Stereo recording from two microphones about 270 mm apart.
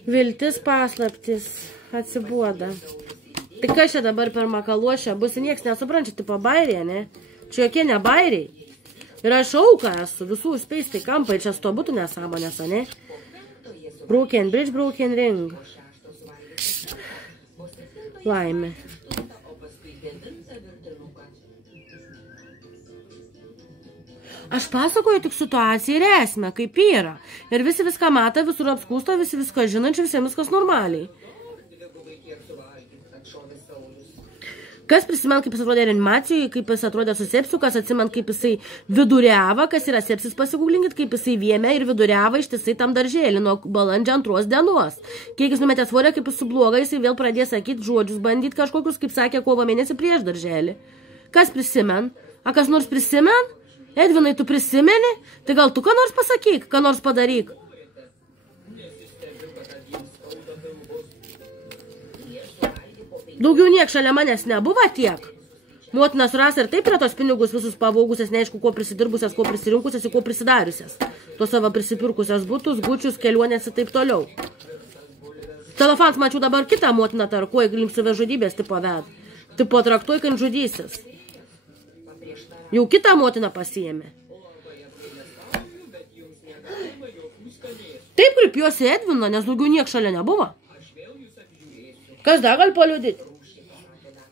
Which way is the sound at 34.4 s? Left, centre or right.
Centre.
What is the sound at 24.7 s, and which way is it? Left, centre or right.
A woman's voice, centre.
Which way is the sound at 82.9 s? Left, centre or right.
Centre.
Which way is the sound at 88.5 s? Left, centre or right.
Centre.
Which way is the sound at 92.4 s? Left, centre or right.
Right.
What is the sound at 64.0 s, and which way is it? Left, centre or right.
Speech, centre.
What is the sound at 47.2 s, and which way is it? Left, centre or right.
Speech, centre.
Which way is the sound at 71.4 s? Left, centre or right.
Centre.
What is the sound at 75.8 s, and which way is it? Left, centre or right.
Speech, centre.